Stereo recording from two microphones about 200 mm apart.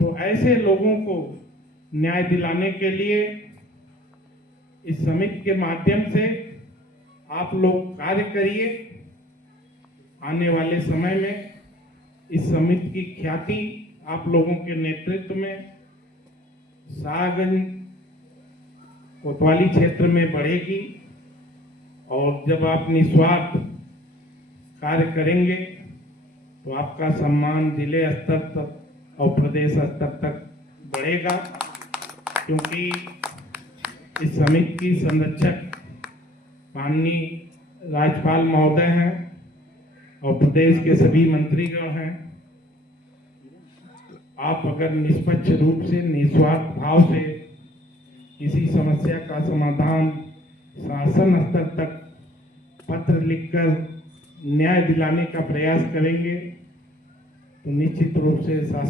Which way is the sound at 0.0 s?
45° left (ahead or behind).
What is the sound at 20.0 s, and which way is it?
A man's voice, 50° left (ahead or behind).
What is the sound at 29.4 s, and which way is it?
A man's voice, 40° left (ahead or behind).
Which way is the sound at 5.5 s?
45° left (ahead or behind).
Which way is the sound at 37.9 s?
45° left (ahead or behind).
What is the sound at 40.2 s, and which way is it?
A man's voice, 45° left (ahead or behind).